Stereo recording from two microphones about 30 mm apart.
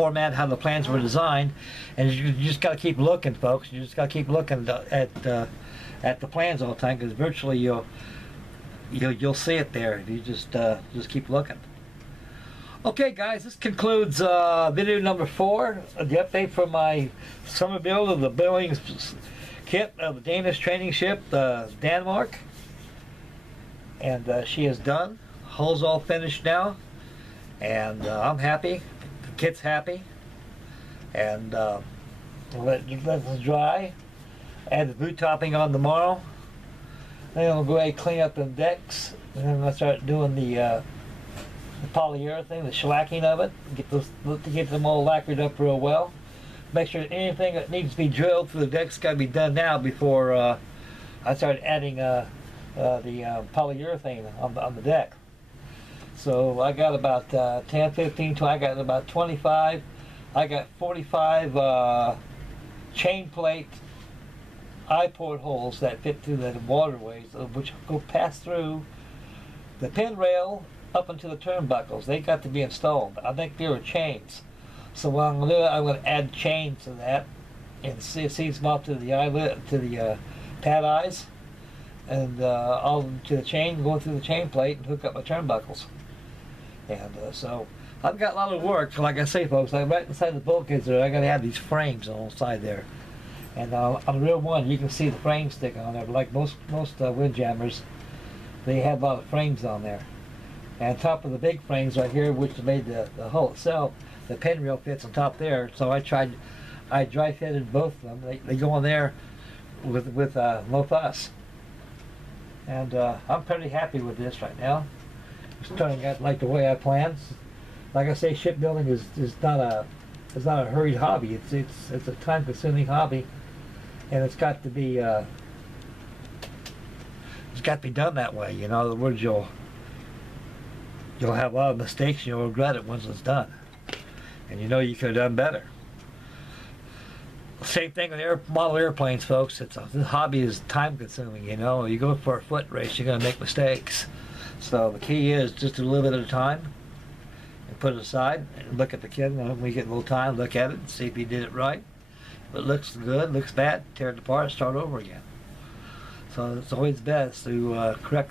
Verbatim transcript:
format, how the plans were designed, and you, you just got to keep looking, folks. You just got to keep looking at uh, at the plans all the time, because virtually you'll you'll you'll see it there if you just uh, just keep looking. Okay, guys, this concludes uh, video number four, the update from my summer build of the Billings kit of the Danish training ship, uh, Denmark, and uh, she is done. Hull's all finished now, and uh, I'm happy. The kit's happy, and uh, let, let it dry. Add the boot topping on tomorrow. Then I'll go ahead and clean up the decks, and then I'll start doing the, uh, the polyurethane, the shellacking of it. Get those, to get them all lacquered up real well. Make sure that anything that needs to be drilled for the deck's got to be done now before uh, I start adding uh, uh, the uh, polyurethane on the, on the deck. So I got about uh, ten, fifteen, twenty, I got about twenty-five. I got forty-five uh, chain plate eye port holes that fit through the waterways, which go past through the pin rail up into the turnbuckles. They got to be installed. I think they were chains. So what I'm going to do, I'm going to add chains to that and seeds them off to the eyelid, to the uh, pad eyes, and uh, all to the chain, going through the chain plate and hook up my turnbuckles. And uh, so I've got a lot of work. Like I say, folks, like right inside the bulkheads there, I got to have these frames on the side there. And uh, on the real one, you can see the frame sticking on there. But like most most uh, windjammers, they have a lot of frames on there. And on top of the big frames right here, which made the, the hull itself, the pinrail fits on top there. So I tried, I dry fitted both of them. They, they go on there with with uh, low fuss. And uh, I'm pretty happy with this right now. It's turning out like the way I planned. Like I say, shipbuilding is is not a it's not a hurried hobby. It's it's it's a time-consuming hobby, and it's got to be uh, it's got to be done that way. You know, in other words, you'll you'll have a lot of mistakes and you'll regret it once it's done. And you know you could have done better. Same thing with air, model airplanes, folks. It's a, this hobby is time-consuming. You know, you go for a foot race, you're going to make mistakes. So the key is just to live it at a time and put it aside and look at the kid. When we get a little time, look at it and see if you did it right. If it looks good, looks bad, tear it apart, start over again. So it's always best to uh, correct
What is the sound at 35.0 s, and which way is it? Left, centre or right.
Speech, centre.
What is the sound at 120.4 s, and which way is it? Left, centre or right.
Speech, centre.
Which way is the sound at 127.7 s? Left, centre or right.
Centre.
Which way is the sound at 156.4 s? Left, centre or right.
Left.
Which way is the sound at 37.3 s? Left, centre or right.
Centre.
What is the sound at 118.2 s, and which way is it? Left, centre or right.
Speech, centre.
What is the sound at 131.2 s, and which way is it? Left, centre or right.
Speech, centre.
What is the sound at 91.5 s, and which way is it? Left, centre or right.
Speech, centre.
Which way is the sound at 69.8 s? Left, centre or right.
Centre.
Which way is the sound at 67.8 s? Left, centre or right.
Centre.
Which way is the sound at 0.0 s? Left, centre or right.
Centre.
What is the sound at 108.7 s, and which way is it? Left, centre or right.
Speech, centre.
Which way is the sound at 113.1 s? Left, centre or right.
Centre.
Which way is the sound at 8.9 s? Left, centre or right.
Centre.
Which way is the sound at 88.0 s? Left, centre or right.
Centre.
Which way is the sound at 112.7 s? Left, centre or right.
Centre.